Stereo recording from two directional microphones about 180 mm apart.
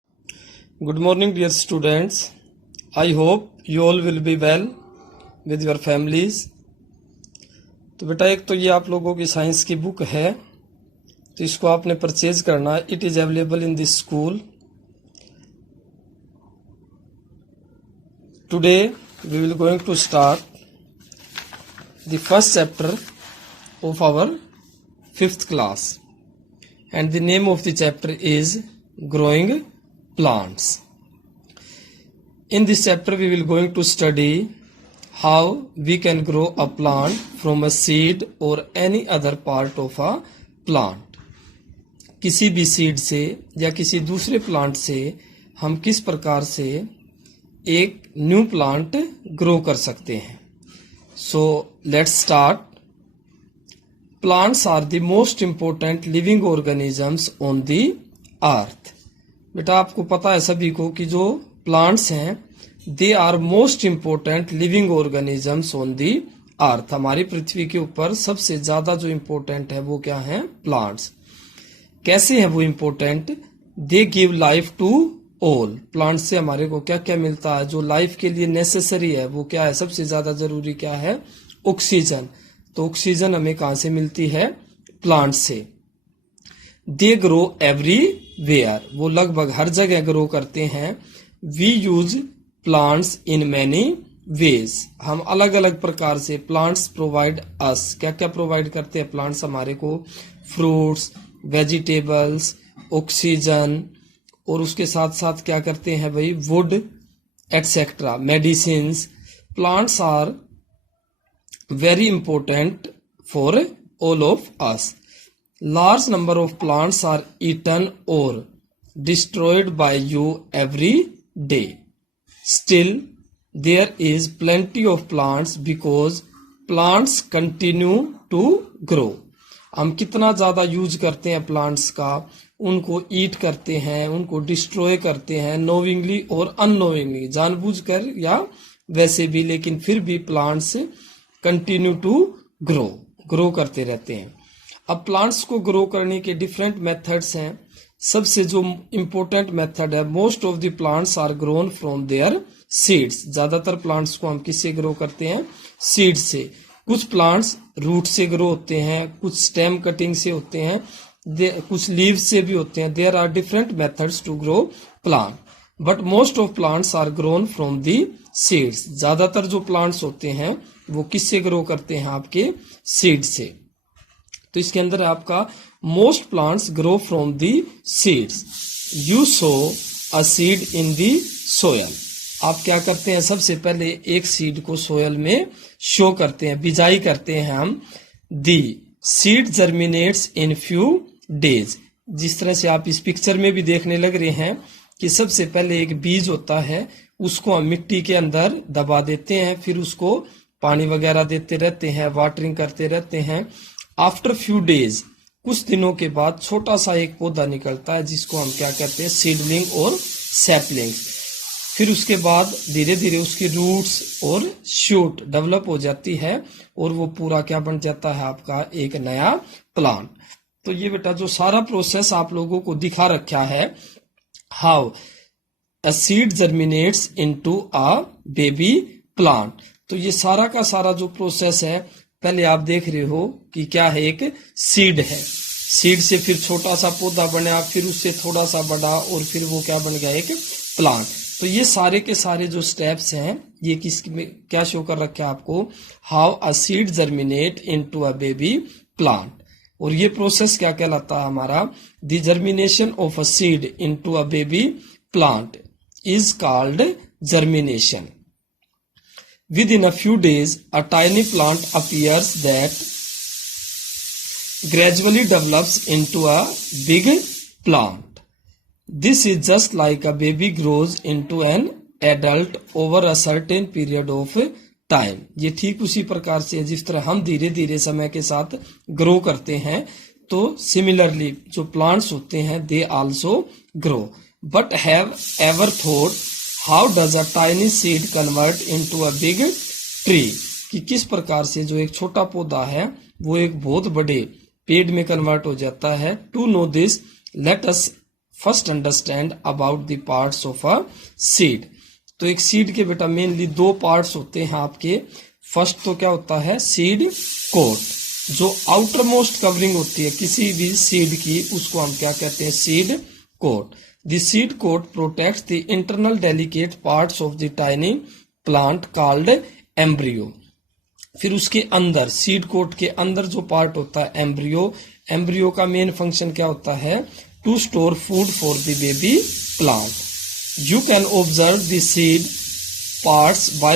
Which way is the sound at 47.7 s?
25° right (ahead or behind).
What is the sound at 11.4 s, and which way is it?
Speech, 30° right (ahead or behind).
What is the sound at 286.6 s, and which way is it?
Speech, 40° right (ahead or behind).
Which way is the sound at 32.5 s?
30° right (ahead or behind).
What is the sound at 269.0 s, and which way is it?
Speech, 40° right (ahead or behind).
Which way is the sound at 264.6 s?
40° right (ahead or behind).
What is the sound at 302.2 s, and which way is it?
Speech, 40° right (ahead or behind).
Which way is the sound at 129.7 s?
30° right (ahead or behind).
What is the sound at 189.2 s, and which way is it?
Speech, 40° right (ahead or behind).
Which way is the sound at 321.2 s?
40° right (ahead or behind).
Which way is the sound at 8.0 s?
30° right (ahead or behind).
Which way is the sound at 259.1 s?
40° right (ahead or behind).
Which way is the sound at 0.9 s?
30° right (ahead or behind).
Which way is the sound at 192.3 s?
40° right (ahead or behind).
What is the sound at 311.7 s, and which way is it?
Speech, 35° right (ahead or behind).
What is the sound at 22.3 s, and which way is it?
Speech, 20° right (ahead or behind).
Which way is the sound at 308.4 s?
40° right (ahead or behind).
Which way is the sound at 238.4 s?
40° right (ahead or behind).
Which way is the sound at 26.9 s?
30° right (ahead or behind).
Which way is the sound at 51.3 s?
30° right (ahead or behind).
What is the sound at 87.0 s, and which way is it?
Speech, 30° right (ahead or behind).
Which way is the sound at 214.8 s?
40° right (ahead or behind).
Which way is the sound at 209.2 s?
40° right (ahead or behind).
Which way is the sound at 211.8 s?
40° right (ahead or behind).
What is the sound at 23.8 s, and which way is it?
Speech, 30° right (ahead or behind).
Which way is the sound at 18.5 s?
30° right (ahead or behind).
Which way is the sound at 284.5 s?
35° right (ahead or behind).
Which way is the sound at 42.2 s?
30° right (ahead or behind).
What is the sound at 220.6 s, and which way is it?
Speech, 45° right (ahead or behind).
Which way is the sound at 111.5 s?
30° right (ahead or behind).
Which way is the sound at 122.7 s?
35° right (ahead or behind).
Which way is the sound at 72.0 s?
30° right (ahead or behind).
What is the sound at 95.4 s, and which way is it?
Speech, 35° right (ahead or behind).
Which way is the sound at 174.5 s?
35° right (ahead or behind).